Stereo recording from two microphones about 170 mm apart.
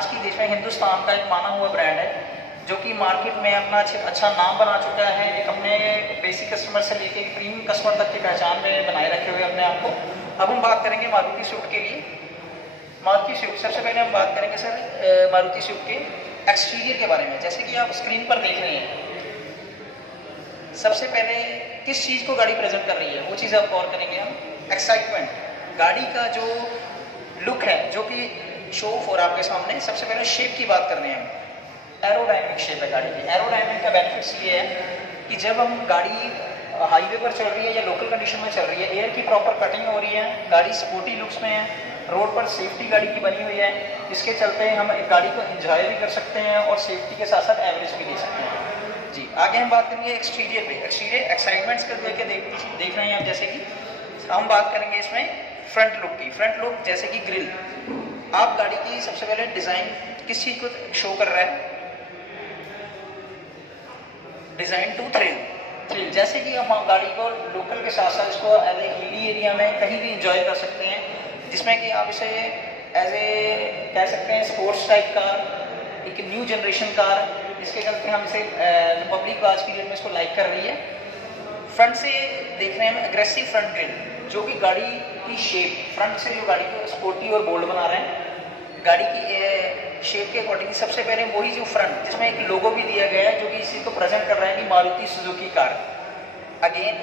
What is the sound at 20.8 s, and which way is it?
A man's voice, 20° left (ahead or behind).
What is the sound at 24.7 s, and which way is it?
A man's voice, 15° left (ahead or behind).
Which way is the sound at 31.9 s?
20° left (ahead or behind).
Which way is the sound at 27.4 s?
10° left (ahead or behind).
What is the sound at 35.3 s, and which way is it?
A man's voice, 20° left (ahead or behind).